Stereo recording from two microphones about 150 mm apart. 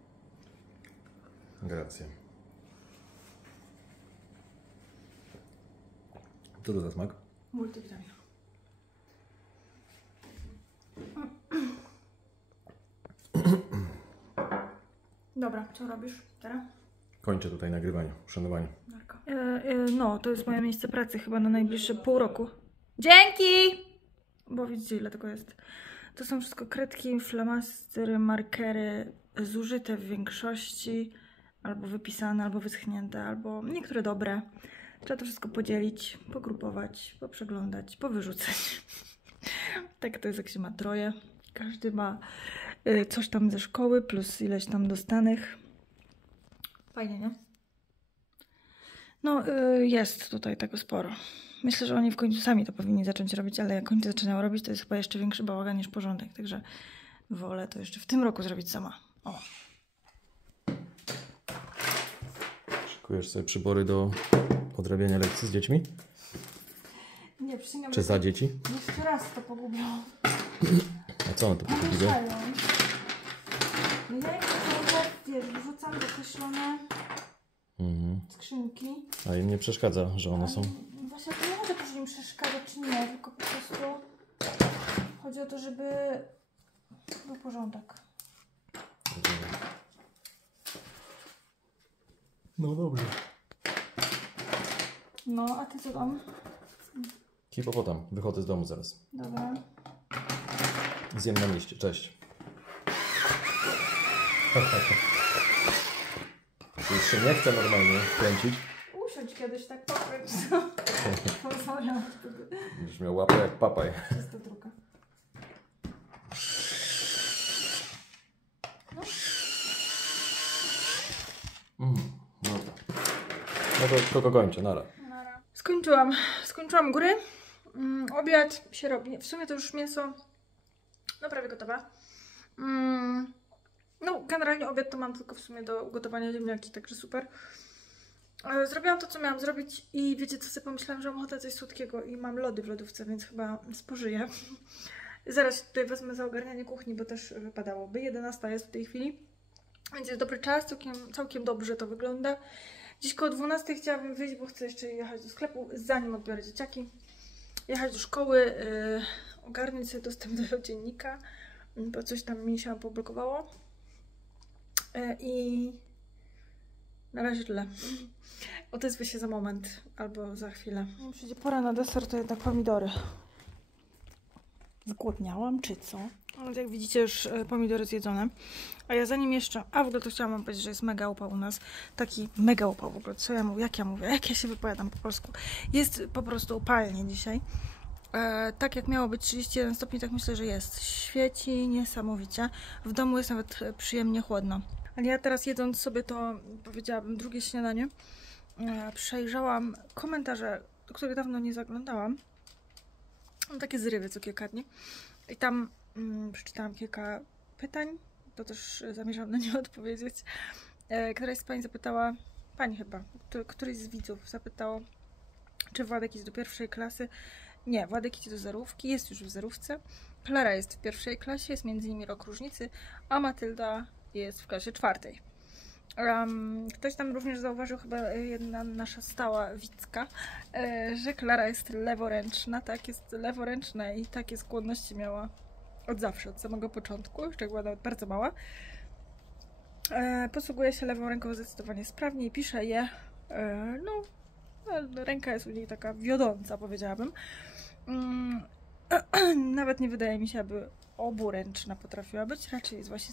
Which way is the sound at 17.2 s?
15° right (ahead or behind).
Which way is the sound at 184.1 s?
5° right (ahead or behind).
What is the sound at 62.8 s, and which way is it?
Drawer open or close, 15° right (ahead or behind).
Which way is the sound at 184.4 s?
15° right (ahead or behind).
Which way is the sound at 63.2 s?
35° right (ahead or behind).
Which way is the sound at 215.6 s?
10° right (ahead or behind).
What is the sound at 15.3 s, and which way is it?
A woman's voice, 10° right (ahead or behind).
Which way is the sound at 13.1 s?
30° right (ahead or behind).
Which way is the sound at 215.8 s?
10° right (ahead or behind).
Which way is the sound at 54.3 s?
Centre (ahead or behind).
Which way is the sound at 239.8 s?
10° right (ahead or behind).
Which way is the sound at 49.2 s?
10° right (ahead or behind).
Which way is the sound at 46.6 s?
20° left (ahead or behind).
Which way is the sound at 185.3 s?
5° left (ahead or behind).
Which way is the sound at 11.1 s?
20° right (ahead or behind).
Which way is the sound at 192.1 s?
5° right (ahead or behind).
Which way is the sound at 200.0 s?
10° right (ahead or behind).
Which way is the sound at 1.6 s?
10° right (ahead or behind).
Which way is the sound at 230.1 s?
Centre (ahead or behind).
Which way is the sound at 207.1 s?
10° right (ahead or behind).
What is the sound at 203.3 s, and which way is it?
Speech, 5° right (ahead or behind).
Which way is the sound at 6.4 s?
15° right (ahead or behind).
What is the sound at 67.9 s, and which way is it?
Speech, 20° right (ahead or behind).